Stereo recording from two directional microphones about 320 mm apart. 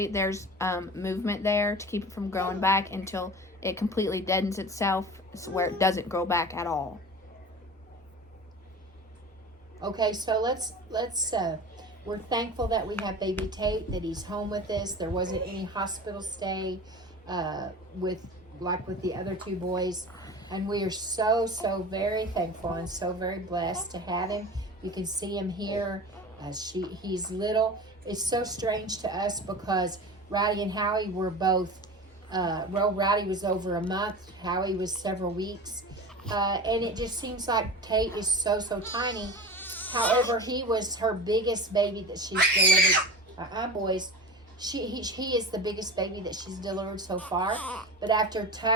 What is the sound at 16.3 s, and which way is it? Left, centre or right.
A woman's voice, centre.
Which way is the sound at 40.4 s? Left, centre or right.
Centre.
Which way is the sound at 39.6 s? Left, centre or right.
Centre.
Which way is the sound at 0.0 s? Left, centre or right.
Centre.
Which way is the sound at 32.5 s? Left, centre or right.
Centre.